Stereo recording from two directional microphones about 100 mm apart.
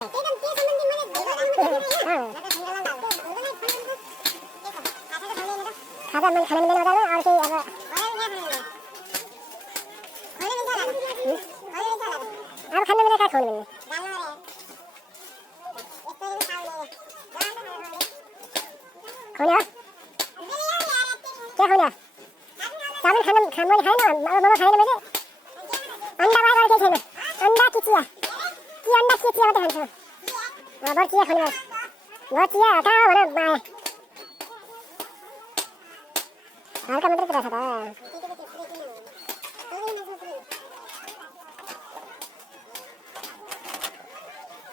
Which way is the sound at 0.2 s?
45° right (ahead or behind).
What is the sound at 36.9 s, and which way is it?
Speech, 10° right (ahead or behind).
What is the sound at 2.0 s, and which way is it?
Speech, 5° right (ahead or behind).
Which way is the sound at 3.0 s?
45° right (ahead or behind).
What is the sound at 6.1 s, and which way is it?
Speech, 10° right (ahead or behind).